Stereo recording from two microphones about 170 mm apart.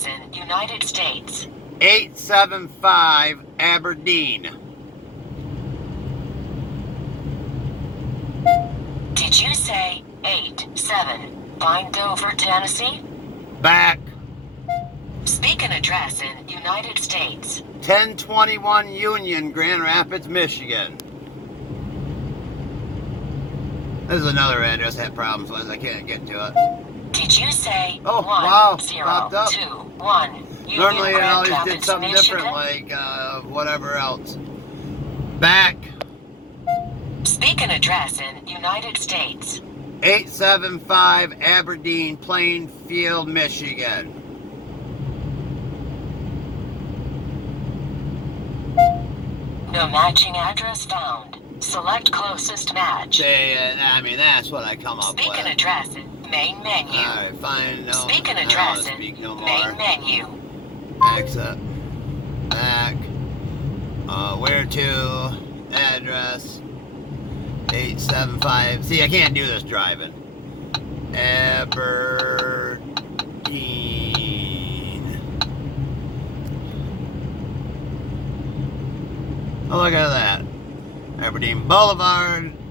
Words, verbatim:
United States. eight seven five Aberdeen. Did you say eight seven five Dover, Tennessee? Back. Speak an address in United States. ten twenty-one Union, Grand Rapids, Michigan. This is another address I have problems with. I can't get to it. Did you say oh, one, wow, zero, popped up. two, one, Union, normally I always Rapids, did something Michigan? different, like uh, whatever else. Back. Speak an address in United States. eight seven five Aberdeen, Plainfield, Michigan. No matching address found. Select closest match. See, uh, I mean, that's what I come up Speak with. Speak an address in main menu. Alright, fine. No, speak an address in no main menu. Exit. Back. Uh, where to? Address. eight seven five. See, I can't do this driving. Aberdeen. Oh, look at that. Aberdeen Boulevard.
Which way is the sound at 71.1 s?
25° left (ahead or behind).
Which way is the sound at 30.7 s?
15° left (ahead or behind).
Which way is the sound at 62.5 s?
25° left (ahead or behind).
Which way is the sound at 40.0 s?
15° left (ahead or behind).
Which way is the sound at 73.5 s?
25° left (ahead or behind).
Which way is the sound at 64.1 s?
25° left (ahead or behind).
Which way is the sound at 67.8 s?
25° left (ahead or behind).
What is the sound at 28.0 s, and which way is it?
Speech, 15° left (ahead or behind).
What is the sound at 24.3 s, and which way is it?
Speech, 15° left (ahead or behind).